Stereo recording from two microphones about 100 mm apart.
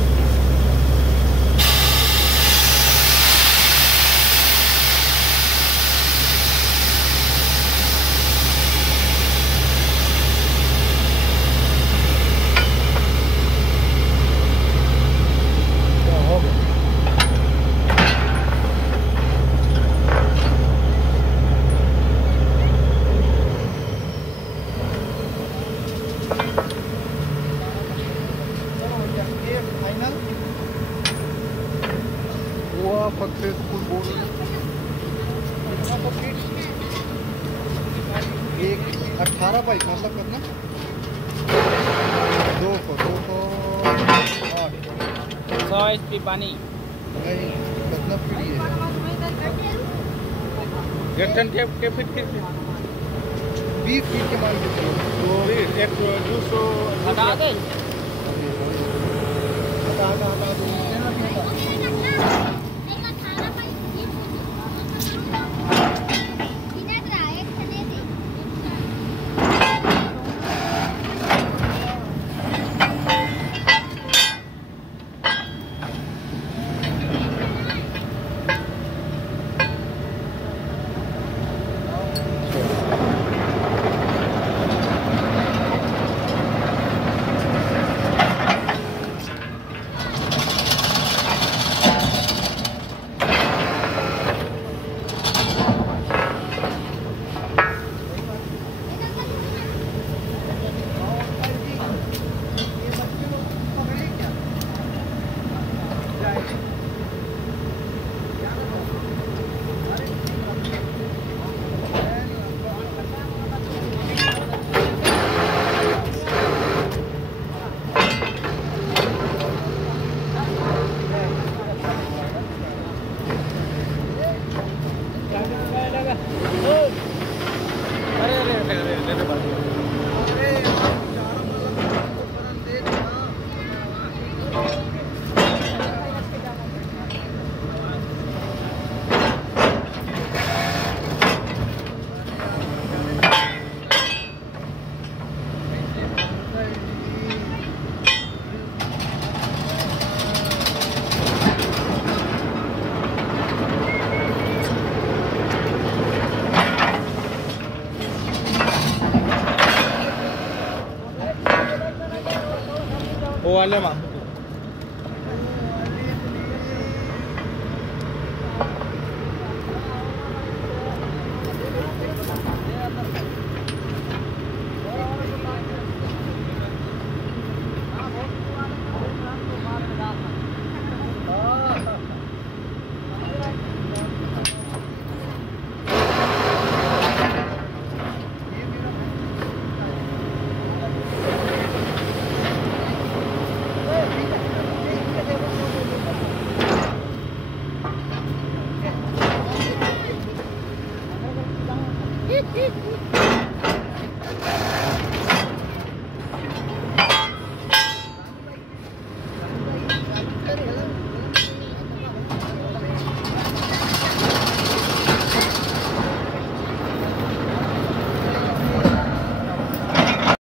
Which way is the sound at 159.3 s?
15° left (ahead or behind).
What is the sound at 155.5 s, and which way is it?
Vehicle, 10° left (ahead or behind).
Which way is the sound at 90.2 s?
70° left (ahead or behind).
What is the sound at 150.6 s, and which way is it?
Vehicle, 90° left.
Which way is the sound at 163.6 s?
85° left.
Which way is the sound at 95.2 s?
65° left (ahead or behind).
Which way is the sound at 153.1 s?
15° left (ahead or behind).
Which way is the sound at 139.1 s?
20° left (ahead or behind).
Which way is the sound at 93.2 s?
10° left (ahead or behind).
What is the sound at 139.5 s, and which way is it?
Printer, 15° left (ahead or behind).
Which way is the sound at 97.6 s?
Centre (ahead or behind).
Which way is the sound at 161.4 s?
10° left (ahead or behind).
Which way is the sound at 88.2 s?
Centre (ahead or behind).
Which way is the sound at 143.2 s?
15° left (ahead or behind).